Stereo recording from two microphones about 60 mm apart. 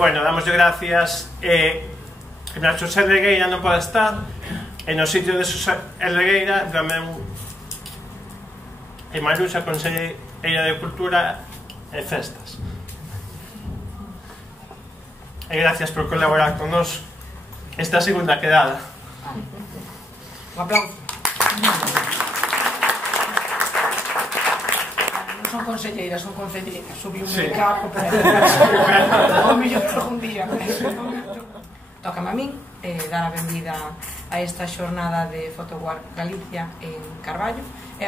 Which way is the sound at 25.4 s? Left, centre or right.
Centre.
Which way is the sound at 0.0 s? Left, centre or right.
Centre.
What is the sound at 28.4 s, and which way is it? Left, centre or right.
Speech, right.